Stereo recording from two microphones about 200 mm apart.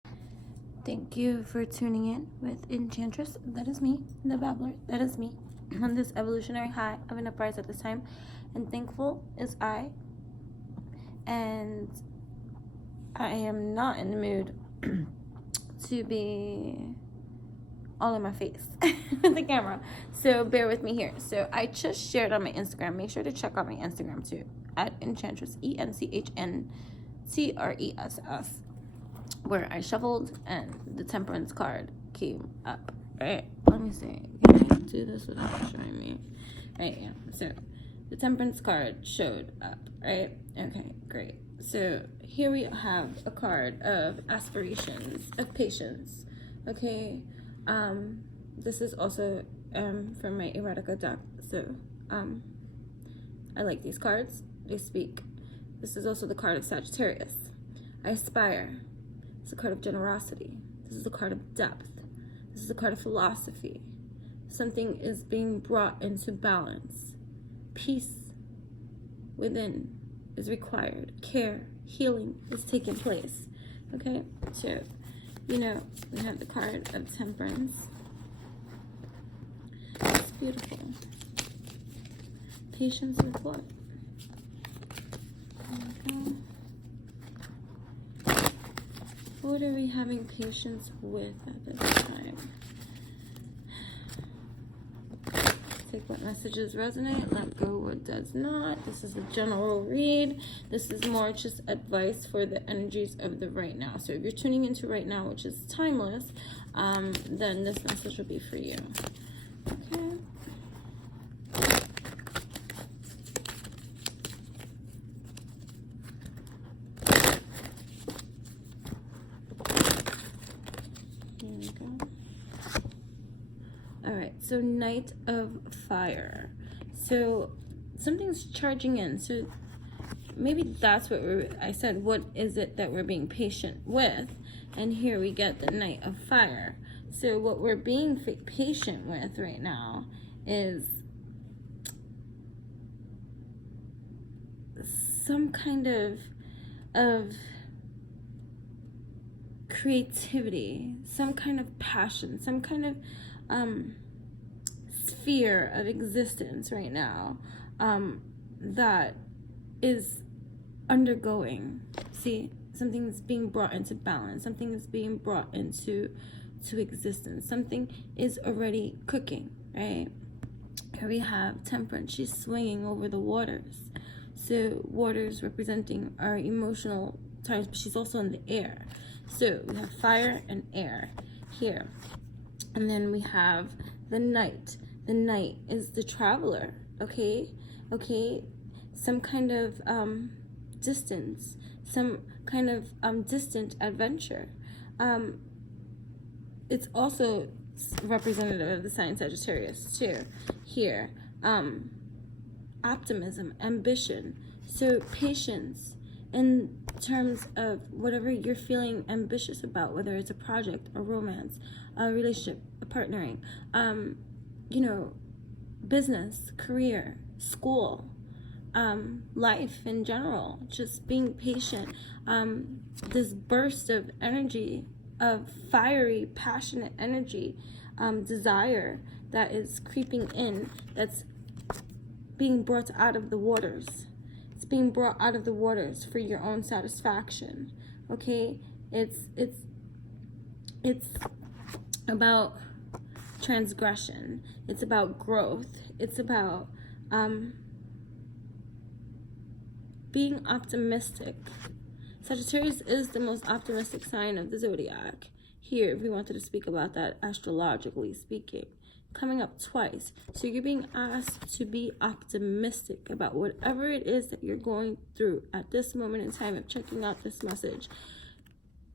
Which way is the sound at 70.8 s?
25° right (ahead or behind).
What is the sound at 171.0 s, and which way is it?
A woman's voice, 50° right (ahead or behind).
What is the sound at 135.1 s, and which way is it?
A woman's voice, 45° right (ahead or behind).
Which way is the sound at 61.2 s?
55° right (ahead or behind).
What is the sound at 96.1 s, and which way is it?
A woman's voice, 40° right (ahead or behind).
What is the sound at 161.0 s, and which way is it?
Speech, 55° right (ahead or behind).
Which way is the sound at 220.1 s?
55° right (ahead or behind).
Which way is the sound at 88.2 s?
5° left (ahead or behind).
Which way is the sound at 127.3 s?
55° right (ahead or behind).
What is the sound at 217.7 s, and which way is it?
A woman's voice, 60° right (ahead or behind).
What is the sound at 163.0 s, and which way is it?
Speech, 45° right (ahead or behind).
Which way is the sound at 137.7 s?
35° right (ahead or behind).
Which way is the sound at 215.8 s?
40° right (ahead or behind).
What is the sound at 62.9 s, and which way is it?
Speech, 25° right (ahead or behind).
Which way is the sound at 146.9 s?
40° right (ahead or behind).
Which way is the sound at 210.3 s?
40° right (ahead or behind).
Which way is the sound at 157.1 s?
40° right (ahead or behind).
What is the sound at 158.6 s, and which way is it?
Speech, 40° right (ahead or behind).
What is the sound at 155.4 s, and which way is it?
Speech, 40° right (ahead or behind).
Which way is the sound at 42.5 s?
25° right (ahead or behind).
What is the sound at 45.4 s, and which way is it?
Speech, 25° right (ahead or behind).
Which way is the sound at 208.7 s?
55° right (ahead or behind).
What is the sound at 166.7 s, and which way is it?
Speech, 40° right (ahead or behind).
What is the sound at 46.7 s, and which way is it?
Speech, 25° right (ahead or behind).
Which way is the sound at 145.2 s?
40° right (ahead or behind).